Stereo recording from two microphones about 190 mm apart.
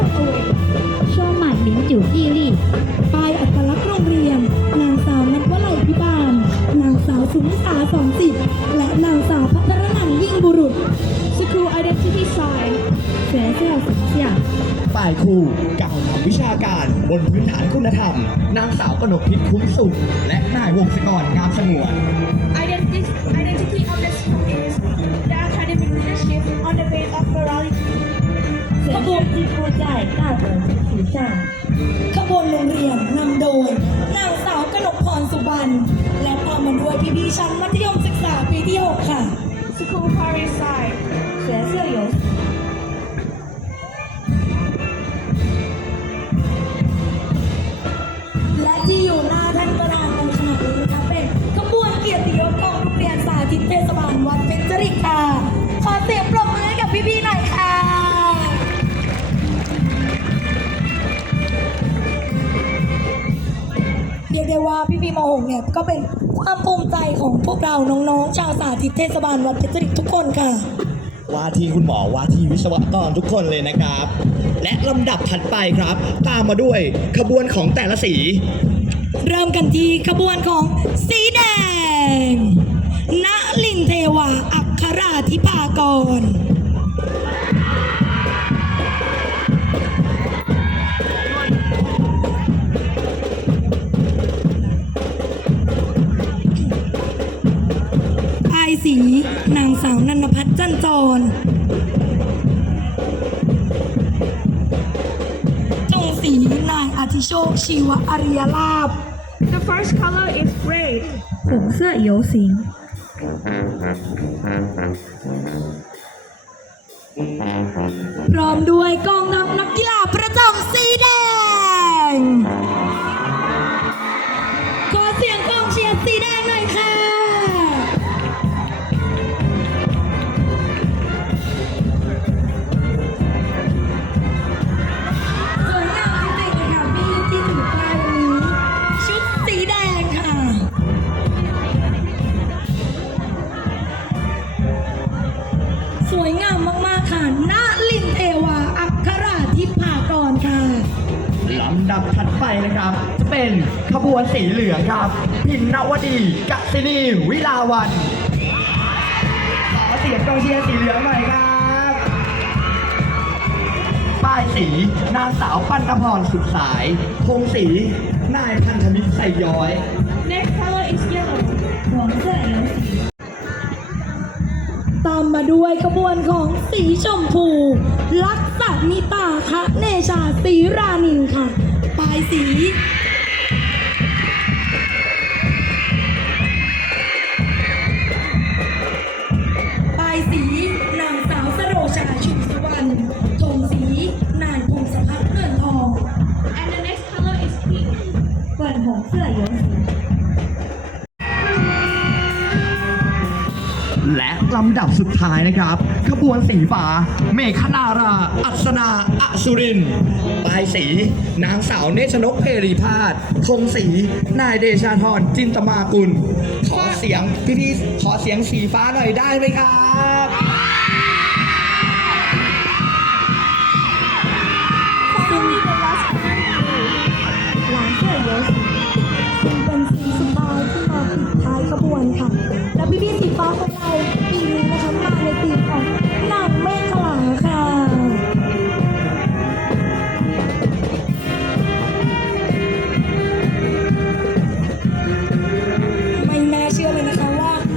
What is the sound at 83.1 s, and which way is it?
Music, 35° right (ahead or behind).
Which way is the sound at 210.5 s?
50° right (ahead or behind).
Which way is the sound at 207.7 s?
25° right (ahead or behind).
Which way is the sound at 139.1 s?
50° right (ahead or behind).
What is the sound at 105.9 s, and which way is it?
Music, 35° right (ahead or behind).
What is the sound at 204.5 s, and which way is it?
Speech, 15° left (ahead or behind).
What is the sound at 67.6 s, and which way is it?
A woman's voice, 25° right (ahead or behind).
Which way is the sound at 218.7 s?
55° right (ahead or behind).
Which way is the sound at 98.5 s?
40° right (ahead or behind).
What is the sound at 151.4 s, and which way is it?
Music, 60° right (ahead or behind).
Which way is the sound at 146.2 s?
55° right (ahead or behind).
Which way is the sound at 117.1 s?
40° left (ahead or behind).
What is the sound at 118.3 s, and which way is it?
Music, 10° right (ahead or behind).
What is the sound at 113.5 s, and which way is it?
Music, 60° left (ahead or behind).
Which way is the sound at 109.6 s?
20° left (ahead or behind).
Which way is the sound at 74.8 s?
40° right (ahead or behind).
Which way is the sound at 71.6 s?
30° right (ahead or behind).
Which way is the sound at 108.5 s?
Centre (ahead or behind).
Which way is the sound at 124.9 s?
35° left (ahead or behind).